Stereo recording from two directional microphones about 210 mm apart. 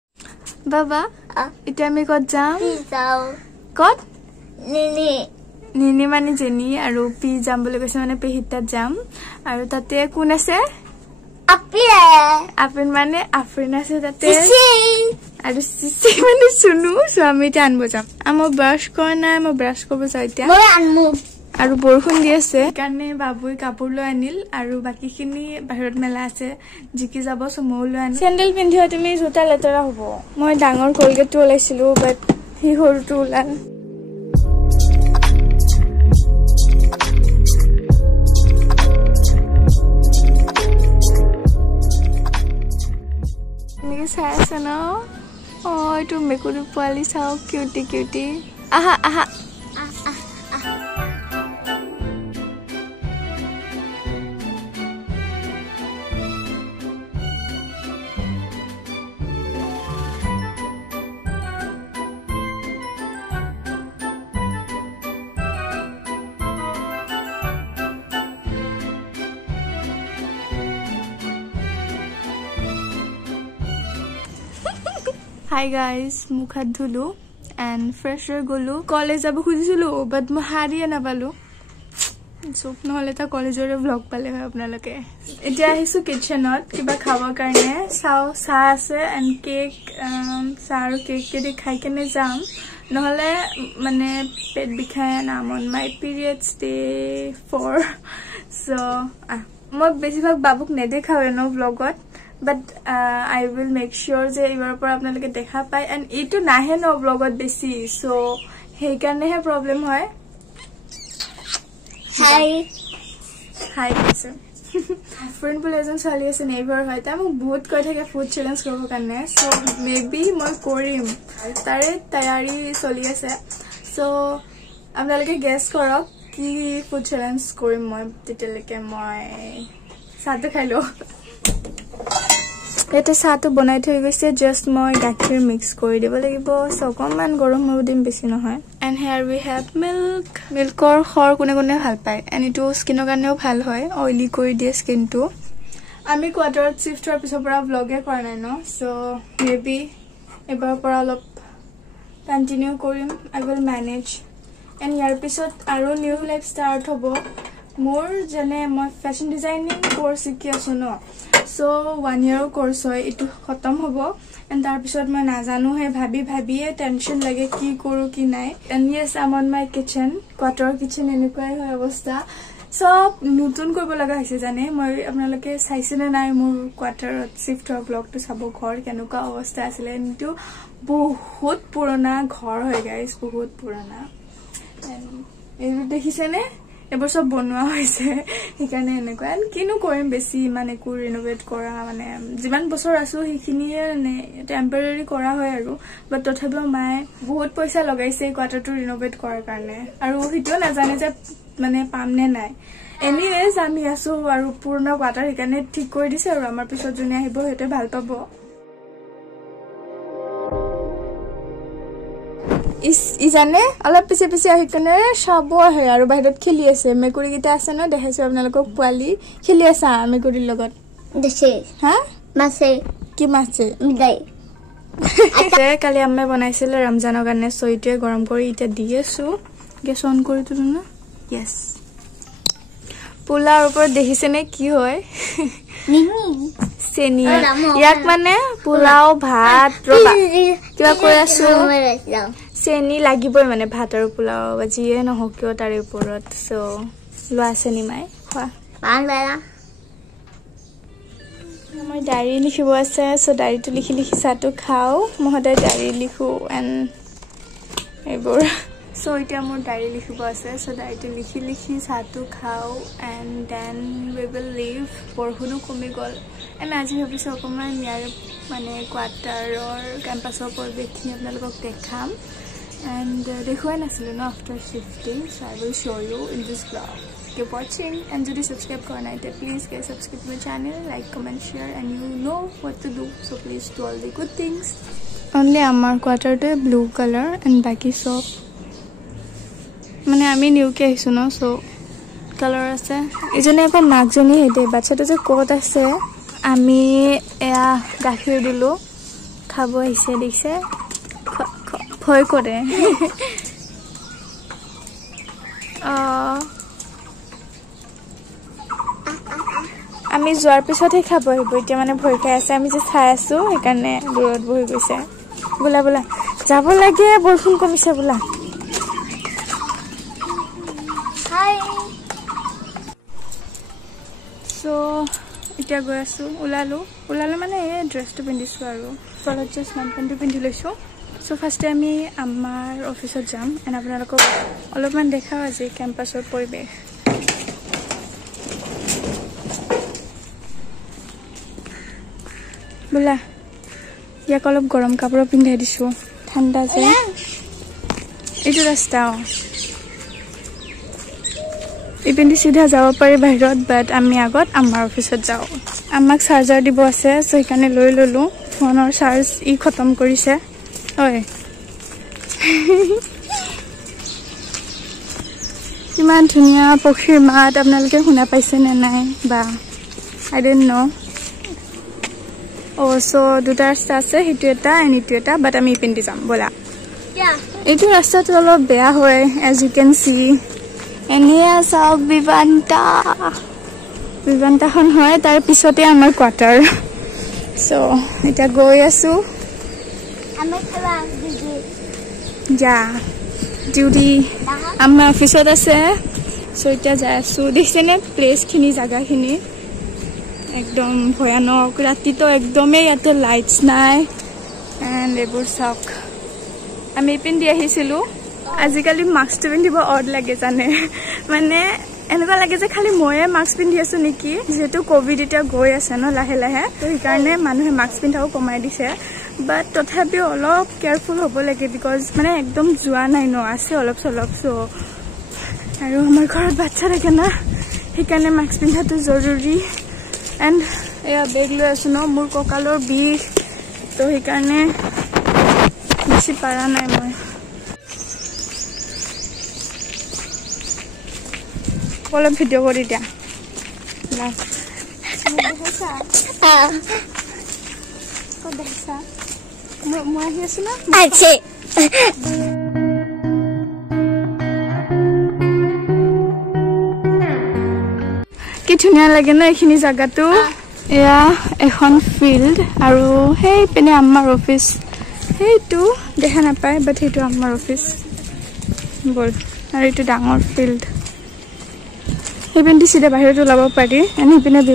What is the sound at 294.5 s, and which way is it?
Speech, 15° left (ahead or behind).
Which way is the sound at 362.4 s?
Centre (ahead or behind).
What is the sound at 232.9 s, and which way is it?
A woman's voice, 5° left (ahead or behind).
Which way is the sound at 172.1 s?
20° right (ahead or behind).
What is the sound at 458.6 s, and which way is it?
Speech, 5° right (ahead or behind).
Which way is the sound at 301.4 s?
Centre (ahead or behind).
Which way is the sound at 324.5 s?
Centre (ahead or behind).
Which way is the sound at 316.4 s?
5° right (ahead or behind).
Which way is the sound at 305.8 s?
Centre (ahead or behind).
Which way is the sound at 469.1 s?
5° right (ahead or behind).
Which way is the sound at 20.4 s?
20° right (ahead or behind).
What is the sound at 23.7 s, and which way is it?
A woman's voice, 5° right (ahead or behind).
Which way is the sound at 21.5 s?
5° left (ahead or behind).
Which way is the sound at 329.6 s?
20° left (ahead or behind).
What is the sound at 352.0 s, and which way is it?
Speech, 10° right (ahead or behind).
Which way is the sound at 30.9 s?
25° right (ahead or behind).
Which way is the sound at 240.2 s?
40° left (ahead or behind).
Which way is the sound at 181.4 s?
10° right (ahead or behind).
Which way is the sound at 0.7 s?
Centre (ahead or behind).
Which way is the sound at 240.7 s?
15° left (ahead or behind).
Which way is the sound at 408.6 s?
5° right (ahead or behind).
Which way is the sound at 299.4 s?
5° left (ahead or behind).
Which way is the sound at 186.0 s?
15° right (ahead or behind).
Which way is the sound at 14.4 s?
15° right (ahead or behind).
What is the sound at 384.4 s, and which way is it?
Speech, 15° left (ahead or behind).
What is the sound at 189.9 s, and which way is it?
Speech, 10° right (ahead or behind).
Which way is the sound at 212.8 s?
15° right (ahead or behind).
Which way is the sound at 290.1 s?
Centre (ahead or behind).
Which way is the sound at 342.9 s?
Centre (ahead or behind).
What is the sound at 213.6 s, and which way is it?
A woman's voice, 15° right (ahead or behind).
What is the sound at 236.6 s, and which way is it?
A woman's voice, 5° left (ahead or behind).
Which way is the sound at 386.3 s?
10° right (ahead or behind).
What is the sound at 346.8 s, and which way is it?
A child's voice, 35° right (ahead or behind).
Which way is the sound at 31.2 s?
5° left (ahead or behind).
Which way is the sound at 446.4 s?
25° right (ahead or behind).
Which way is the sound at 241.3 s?
45° left (ahead or behind).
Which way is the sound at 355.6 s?
5° right (ahead or behind).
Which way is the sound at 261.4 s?
10° right (ahead or behind).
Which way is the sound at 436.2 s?
Centre (ahead or behind).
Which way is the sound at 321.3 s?
5° left (ahead or behind).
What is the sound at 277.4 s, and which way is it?
A woman's voice, 15° right (ahead or behind).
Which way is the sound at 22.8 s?
5° right (ahead or behind).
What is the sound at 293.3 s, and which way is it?
Speech, 30° left (ahead or behind).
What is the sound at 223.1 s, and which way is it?
A woman's voice, 35° right (ahead or behind).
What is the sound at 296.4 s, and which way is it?
Speech, centre (ahead or behind).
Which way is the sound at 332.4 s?
5° right (ahead or behind).